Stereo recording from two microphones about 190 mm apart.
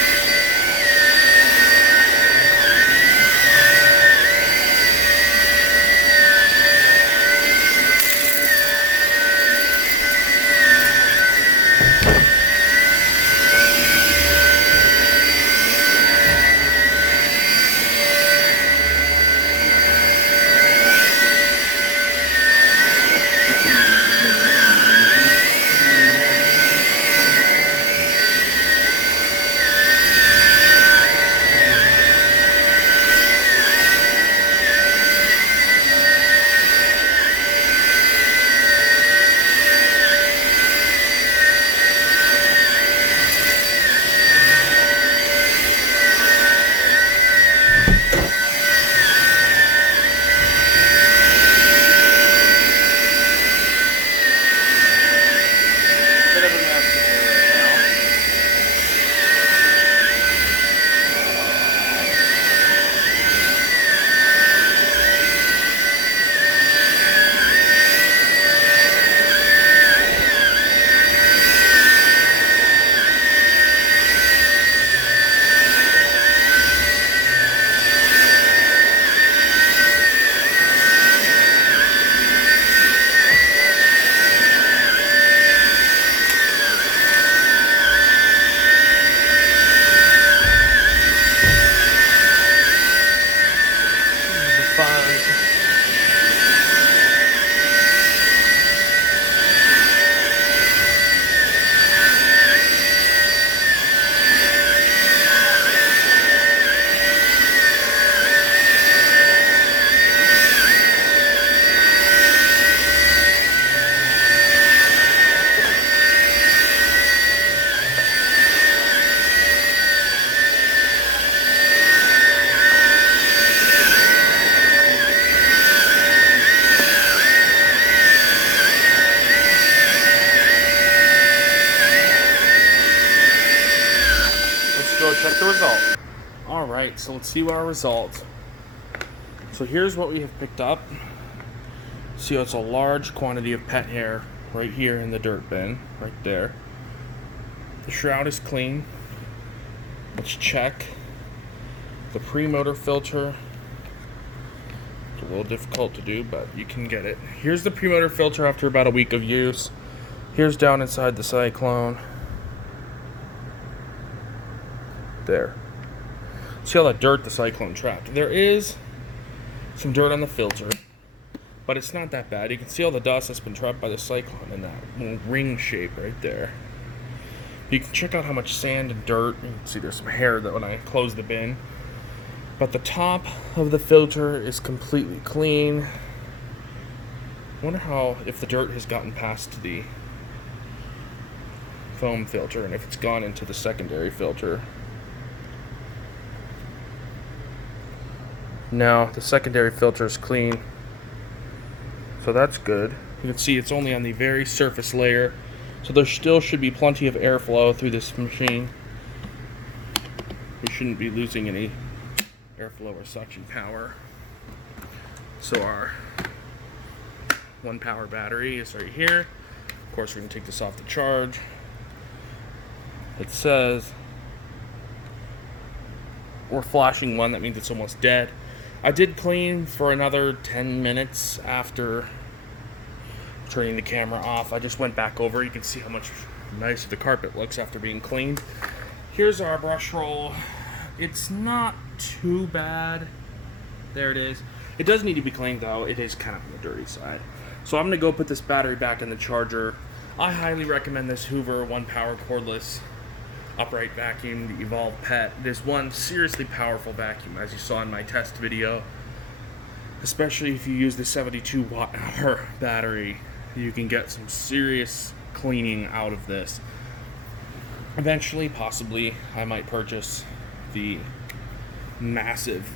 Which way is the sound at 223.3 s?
30° left (ahead or behind).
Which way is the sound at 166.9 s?
25° left (ahead or behind).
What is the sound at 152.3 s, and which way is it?
Speech, 30° left (ahead or behind).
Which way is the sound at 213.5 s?
65° left (ahead or behind).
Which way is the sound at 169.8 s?
35° left (ahead or behind).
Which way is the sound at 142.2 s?
35° left (ahead or behind).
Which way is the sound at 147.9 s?
50° left (ahead or behind).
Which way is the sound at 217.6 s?
60° left (ahead or behind).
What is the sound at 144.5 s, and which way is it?
Speech, 40° left (ahead or behind).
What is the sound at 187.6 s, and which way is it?
Speech, 35° left (ahead or behind).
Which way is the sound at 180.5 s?
30° left (ahead or behind).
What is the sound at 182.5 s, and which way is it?
Speech, 35° left (ahead or behind).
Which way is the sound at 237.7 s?
30° left (ahead or behind).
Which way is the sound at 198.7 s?
20° left (ahead or behind).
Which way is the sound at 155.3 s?
35° left (ahead or behind).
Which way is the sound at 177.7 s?
35° left (ahead or behind).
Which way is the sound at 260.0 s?
45° left (ahead or behind).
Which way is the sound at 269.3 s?
40° left (ahead or behind).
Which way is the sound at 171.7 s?
40° left (ahead or behind).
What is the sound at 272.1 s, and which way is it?
Speech, 45° left (ahead or behind).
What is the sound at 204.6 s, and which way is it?
Speech, 50° left (ahead or behind).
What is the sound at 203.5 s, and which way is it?
Speech, 45° left (ahead or behind).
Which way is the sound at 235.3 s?
50° left (ahead or behind).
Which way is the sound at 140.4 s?
35° left (ahead or behind).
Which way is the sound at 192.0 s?
45° left (ahead or behind).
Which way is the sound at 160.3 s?
10° left (ahead or behind).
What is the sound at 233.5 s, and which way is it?
Speech, 35° left (ahead or behind).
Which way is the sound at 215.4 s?
65° left (ahead or behind).